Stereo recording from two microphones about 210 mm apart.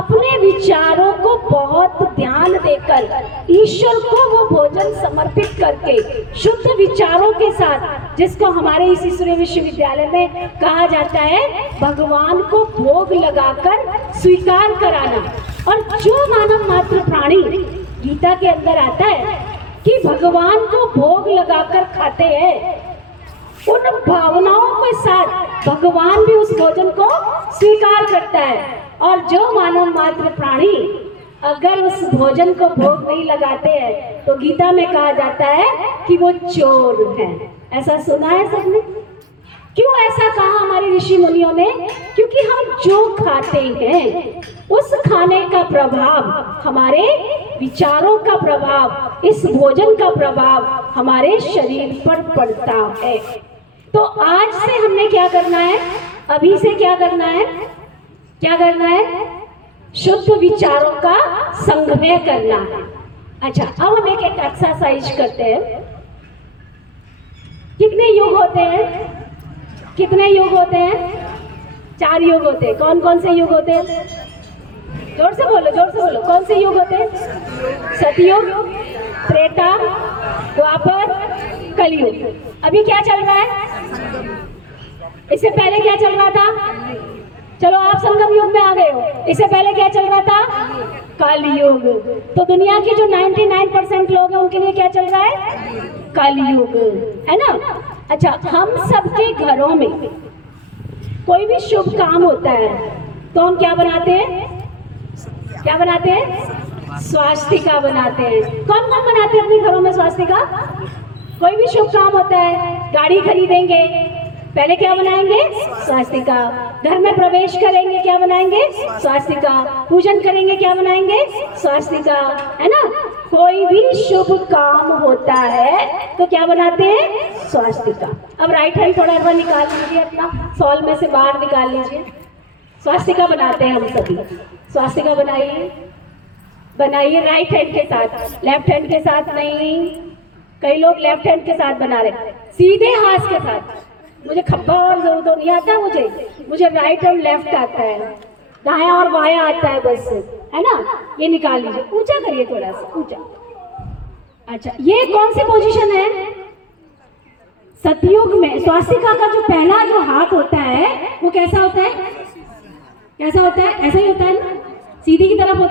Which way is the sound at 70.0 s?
50° right (ahead or behind).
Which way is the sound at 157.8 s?
10° left (ahead or behind).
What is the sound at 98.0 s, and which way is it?
A woman's voice, 50° right (ahead or behind).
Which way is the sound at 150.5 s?
25° right (ahead or behind).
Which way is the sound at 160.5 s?
35° left (ahead or behind).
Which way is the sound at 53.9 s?
50° right (ahead or behind).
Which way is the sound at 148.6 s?
55° right (ahead or behind).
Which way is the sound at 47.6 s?
50° right (ahead or behind).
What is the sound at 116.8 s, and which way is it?
A woman's voice, 50° right (ahead or behind).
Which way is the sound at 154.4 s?
Centre (ahead or behind).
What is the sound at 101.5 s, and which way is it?
A woman's voice, 50° right (ahead or behind).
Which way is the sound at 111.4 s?
50° right (ahead or behind).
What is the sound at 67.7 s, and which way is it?
A woman's voice, 50° right (ahead or behind).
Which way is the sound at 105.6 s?
55° right (ahead or behind).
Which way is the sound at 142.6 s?
50° right (ahead or behind).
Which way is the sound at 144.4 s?
50° right (ahead or behind).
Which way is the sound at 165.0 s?
60° left (ahead or behind).